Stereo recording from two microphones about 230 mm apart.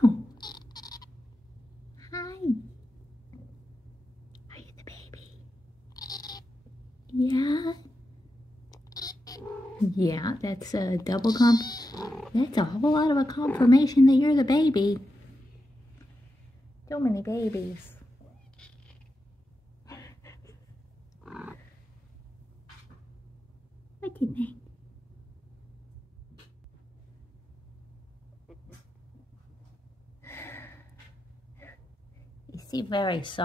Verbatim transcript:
Hi. Are you the baby? Yeah. Yeah, that's a double comp. That's a whole lot of a confirmation that you're the baby. So many babies. What do you think? You seem very soft.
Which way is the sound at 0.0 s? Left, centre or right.
Centre.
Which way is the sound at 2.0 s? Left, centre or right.
Centre.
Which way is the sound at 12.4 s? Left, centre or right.
Centre.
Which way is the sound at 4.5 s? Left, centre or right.
Centre.